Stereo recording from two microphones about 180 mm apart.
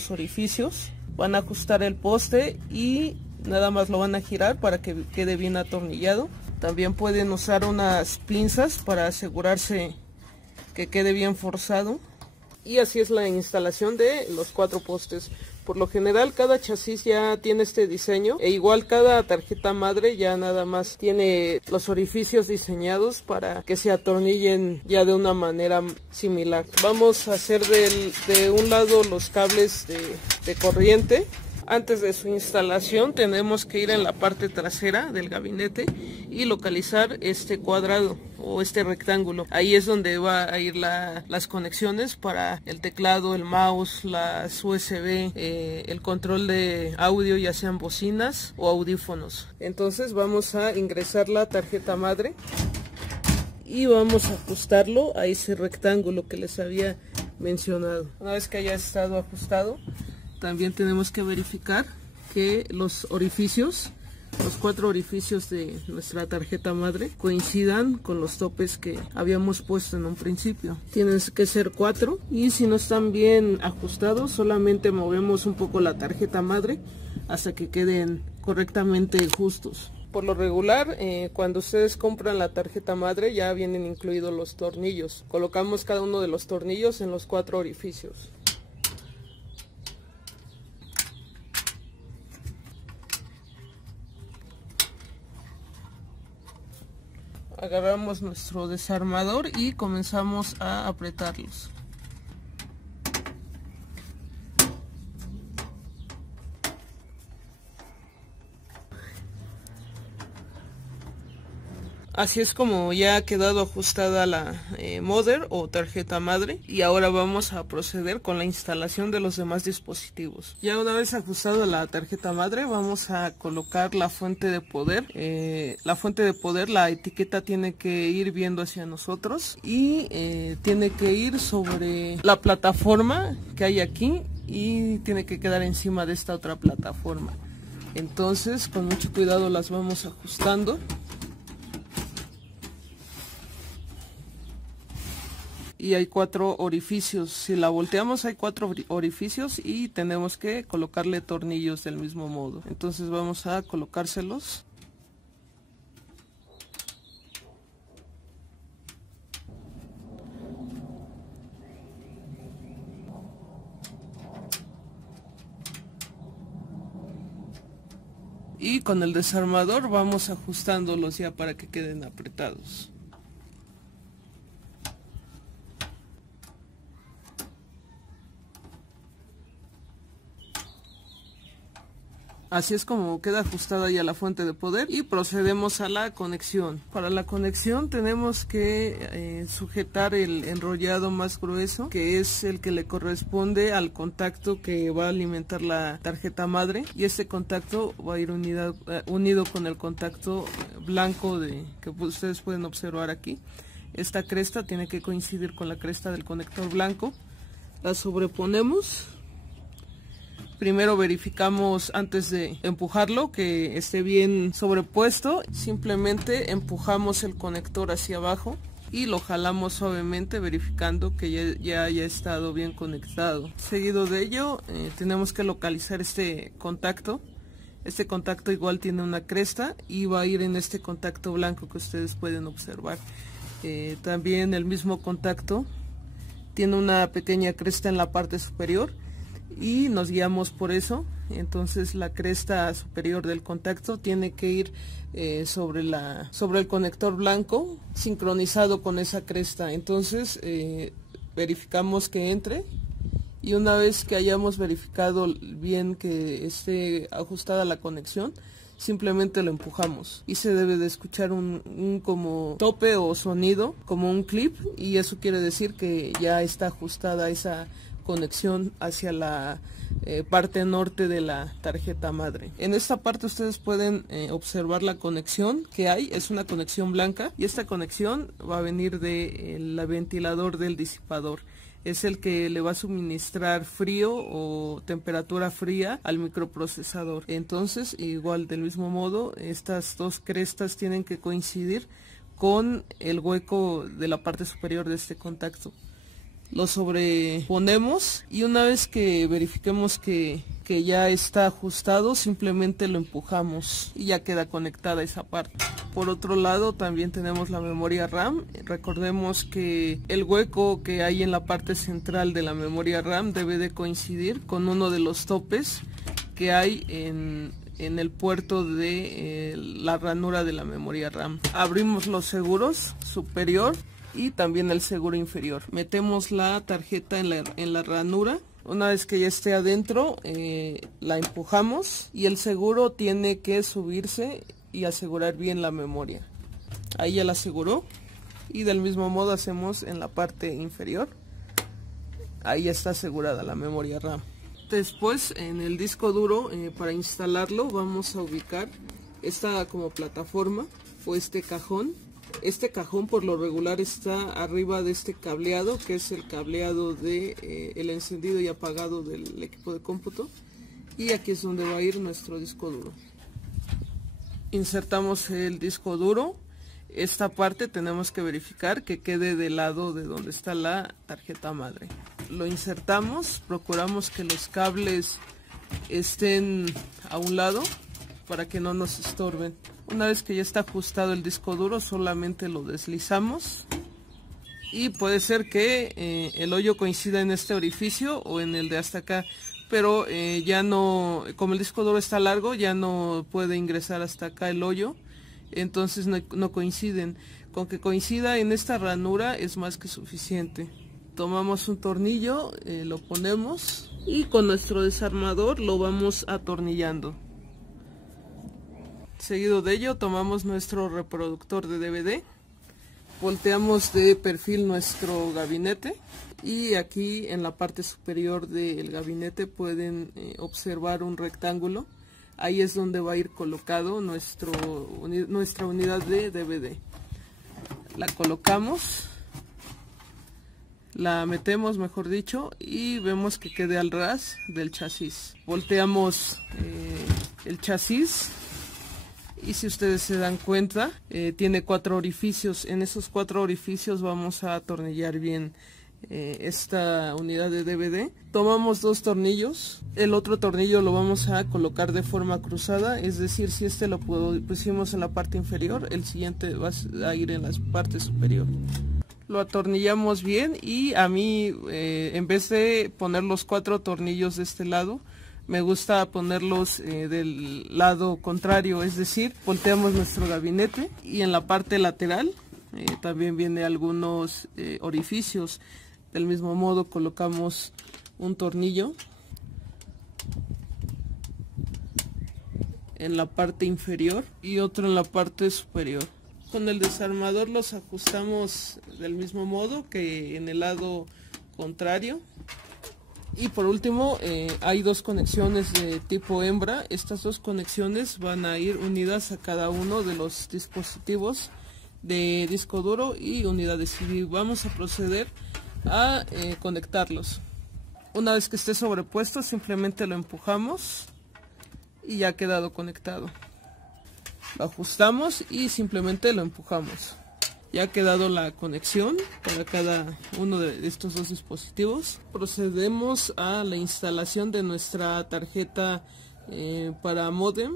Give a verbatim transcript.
Los orificios, van a ajustar el poste y nada más lo van a girar para que quede bien atornillado. También pueden usar unas pinzas para asegurarse que quede bien forzado. Y así es la instalación de los cuatro postes. Por lo general cada chasis ya tiene este diseño, e igual cada tarjeta madre ya nada más tiene los orificios diseñados para que se atornillen ya de una manera similar. Vamos a hacer del, de un lado los cables de, de corriente. Antes de su instalación tenemos que ir en la parte trasera del gabinete y localizar este cuadrado o este rectángulo. Ahí es donde va a ir la, las conexiones para el teclado, el mouse, las U S B, eh, el control de audio, ya sean bocinas o audífonos. Entonces vamos a ingresar la tarjeta madre y vamos a ajustarlo a ese rectángulo que les había mencionado. Una vez que haya estado ajustado, también tenemos que verificar que los orificios, los cuatro orificios de nuestra tarjeta madre coincidan con los topes que habíamos puesto en un principio. Tienen que ser cuatro, y si no están bien ajustados, solamente movemos un poco la tarjeta madre hasta que queden correctamente justos. Por lo regular, eh, cuando ustedes compran la tarjeta madre ya vienen incluidos los tornillos. Colocamos cada uno de los tornillos en los cuatro orificios. Agarramos nuestro desarmador y comenzamos a apretarlos. Así es como ya ha quedado ajustada la eh, mother o tarjeta madre, y ahora vamos a proceder con la instalación de los demás dispositivos. Ya una vez ajustada la tarjeta madre, vamos a colocar la fuente de poder. Eh, la fuente de poder, la etiqueta tiene que ir viendo hacia nosotros y eh, tiene que ir sobre la plataforma que hay aquí y tiene que quedar encima de esta otra plataforma. Entonces con mucho cuidado las vamos ajustando. Y hay cuatro orificios. Si la volteamos hay cuatro orificios y tenemos que colocarle tornillos del mismo modo. Entonces vamos a colocárselos. Y con el desarmador vamos ajustándolos ya para que queden apretados. Así es como queda ajustada ya la fuente de poder, y procedemos a la conexión. Para la conexión tenemos que eh, sujetar el enrollado más grueso, que es el que le corresponde al contacto que va a alimentar la tarjeta madre, y este contacto va a ir unido, eh, unido con el contacto blanco de, que ustedes pueden observar aquí. Esta cresta tiene que coincidir con la cresta del conector blanco. La sobreponemos. Primero verificamos antes de empujarlo que esté bien sobrepuesto. Simplemente empujamos el conector hacia abajo y lo jalamos suavemente, verificando que ya, ya haya estado bien conectado. Seguido de ello eh, tenemos que localizar este contacto. Este contacto igual tiene una cresta y va a ir en este contacto blanco que ustedes pueden observar. Eh, también el mismo contacto tiene una pequeña cresta en la parte superior y nos guiamos por eso. Entonces la cresta superior del contacto tiene que ir eh, sobre, la, sobre el conector blanco, sincronizado con esa cresta. Entonces eh, verificamos que entre, y una vez que hayamos verificado bien que esté ajustada la conexión, simplemente lo empujamos y se debe de escuchar un, un como tope o sonido, como un clip, y eso quiere decir que ya está ajustada esa conexión hacia la eh, parte norte de la tarjeta madre. En esta parte ustedes pueden eh, observar la conexión que hay. Es una conexión blanca, y esta conexión va a venir del ventilador del disipador. es el que le va a suministrar frío o temperatura fría al microprocesador. Entonces, igual del mismo modo, estas dos crestas tienen que coincidir con el hueco de la parte superior de este contacto. Lo sobreponemos y una vez que verifiquemos que, que ya está ajustado, simplemente lo empujamos y ya queda conectada esa parte. Por otro lado, también tenemos la memoria RAM. Recordemos que el hueco que hay en la parte central de la memoria RAM debe de coincidir con uno de los topes que hay en, en el puerto de eh, la ranura de la memoria RAM. Abrimos los seguros superior y también el seguro inferior. Metemos la tarjeta en la, en la ranura. Una vez que ya esté adentro, eh, la empujamos y el seguro tiene que subirse y asegurar bien la memoria. Ahí ya la aseguró y del mismo modo hacemos en la parte inferior. Ahí ya está asegurada la memoria RAM. Después en el disco duro, eh, para instalarlo vamos a ubicar esta como plataforma o este cajón. Este cajón por lo regular está arriba de este cableado, que es el cableado de eh, el encendido y apagado del equipo de cómputo, y aquí es donde va a ir nuestro disco duro. Insertamos el disco duro. Esta parte tenemos que verificar que quede del lado de donde está la tarjeta madre. Lo insertamos, procuramos que los cables estén a un lado para que no nos estorben. Una vez que ya está ajustado el disco duro, solamente lo deslizamos y puede ser que eh, el hoyo coincida en este orificio o en el de hasta acá, pero eh, ya no, como el disco duro está largo, ya no puede ingresar hasta acá el hoyo, entonces no, no coinciden. Con que coincida en esta ranura es más que suficiente. Tomamos un tornillo, eh, lo ponemos y con nuestro desarmador lo vamos atornillando. Seguido de ello tomamos nuestro reproductor de D V D, volteamos de perfil nuestro gabinete y aquí en la parte superior del gabinete pueden eh, observar un rectángulo. Ahí es donde va a ir colocado nuestro, uni, nuestra unidad de D V D. La colocamos, la metemos mejor dicho y vemos que quede al ras del chasis. Volteamos eh, el chasis. Y si ustedes se dan cuenta, eh, tiene cuatro orificios. En esos cuatro orificios vamos a atornillar bien eh, esta unidad de D V D. Tomamos dos tornillos. El otro tornillo lo vamos a colocar de forma cruzada. Es decir, si este lo pusimos en la parte inferior, el siguiente va a ir en la parte superior. Lo atornillamos bien y a mí, eh, en vez de poner los cuatro tornillos de este lado, me gusta ponerlos eh, del lado contrario, es decir, volteamos nuestro gabinete y en la parte lateral eh, también viene algunos eh, orificios. Del mismo modo colocamos un tornillo en la parte inferior y otro en la parte superior. Con el desarmador los ajustamos del mismo modo que en el lado contrario. Y por último, eh, hay dos conexiones de tipo hembra. Estas dos conexiones van a ir unidas a cada uno de los dispositivos de disco duro y unidades. Y vamos a proceder a eh, conectarlos. Una vez que esté sobrepuesto, simplemente lo empujamos y ya ha quedado conectado. Lo ajustamos y simplemente lo empujamos. Ya ha quedado la conexión para cada uno de estos dos dispositivos. Procedemos a la instalación de nuestra tarjeta eh, para módem.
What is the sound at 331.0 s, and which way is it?
Speech, 20° right (ahead or behind).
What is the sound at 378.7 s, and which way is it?
Speech, 20° right (ahead or behind).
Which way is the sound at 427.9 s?
Centre (ahead or behind).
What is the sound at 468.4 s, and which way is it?
Speech, 10° right (ahead or behind).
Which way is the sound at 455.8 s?
25° right (ahead or behind).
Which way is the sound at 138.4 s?
20° right (ahead or behind).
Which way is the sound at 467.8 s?
20° right (ahead or behind).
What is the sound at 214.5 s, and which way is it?
Speech, 15° right (ahead or behind).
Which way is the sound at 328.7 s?
10° right (ahead or behind).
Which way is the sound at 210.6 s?
5° right (ahead or behind).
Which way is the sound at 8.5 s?
Centre (ahead or behind).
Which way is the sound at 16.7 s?
25° left (ahead or behind).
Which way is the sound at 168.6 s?
45° right (ahead or behind).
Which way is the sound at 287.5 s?
25° right (ahead or behind).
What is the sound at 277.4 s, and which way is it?
Speech, 15° right (ahead or behind).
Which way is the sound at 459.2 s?
10° right (ahead or behind).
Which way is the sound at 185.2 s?
10° right (ahead or behind).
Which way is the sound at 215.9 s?
Centre (ahead or behind).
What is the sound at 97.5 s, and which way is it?
Speech, 5° left (ahead or behind).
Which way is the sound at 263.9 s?
10° right (ahead or behind).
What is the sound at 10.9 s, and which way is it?
Speech, centre (ahead or behind).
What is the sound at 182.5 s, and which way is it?
Speech, 15° right (ahead or behind).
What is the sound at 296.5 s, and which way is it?
Speech, 40° right (ahead or behind).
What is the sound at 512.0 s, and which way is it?
Speech, 10° right (ahead or behind).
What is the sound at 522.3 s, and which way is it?
Speech, 25° right (ahead or behind).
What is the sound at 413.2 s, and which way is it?
Speech, 15° left (ahead or behind).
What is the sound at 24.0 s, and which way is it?
Speech, 10° left (ahead or behind).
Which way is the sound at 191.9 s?
15° right (ahead or behind).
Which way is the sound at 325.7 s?
45° right (ahead or behind).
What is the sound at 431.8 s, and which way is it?
Speech, centre (ahead or behind).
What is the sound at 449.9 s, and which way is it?
Speech, 15° right (ahead or behind).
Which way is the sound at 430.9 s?
Centre (ahead or behind).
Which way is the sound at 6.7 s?
Centre (ahead or behind).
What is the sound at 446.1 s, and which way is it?
Speech, 15° right (ahead or behind).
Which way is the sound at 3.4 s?
Centre (ahead or behind).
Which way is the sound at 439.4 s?
Centre (ahead or behind).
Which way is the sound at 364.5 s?
Centre (ahead or behind).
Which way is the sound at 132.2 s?
10° right (ahead or behind).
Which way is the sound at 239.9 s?
15° right (ahead or behind).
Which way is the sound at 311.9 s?
10° right (ahead or behind).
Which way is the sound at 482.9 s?
45° right (ahead or behind).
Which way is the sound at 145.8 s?
10° right (ahead or behind).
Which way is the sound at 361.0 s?
25° left (ahead or behind).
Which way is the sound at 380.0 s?
5° right (ahead or behind).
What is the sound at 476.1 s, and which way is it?
Speech, 15° right (ahead or behind).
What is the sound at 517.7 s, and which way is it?
Speech, 40° right (ahead or behind).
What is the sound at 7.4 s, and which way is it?
Speech, 15° right (ahead or behind).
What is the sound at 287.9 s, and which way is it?
Speech, 20° right (ahead or behind).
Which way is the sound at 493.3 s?
25° right (ahead or behind).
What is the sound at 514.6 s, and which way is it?
Speech, 20° right (ahead or behind).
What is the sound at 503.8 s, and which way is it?
Speech, 40° right (ahead or behind).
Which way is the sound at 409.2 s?
Centre (ahead or behind).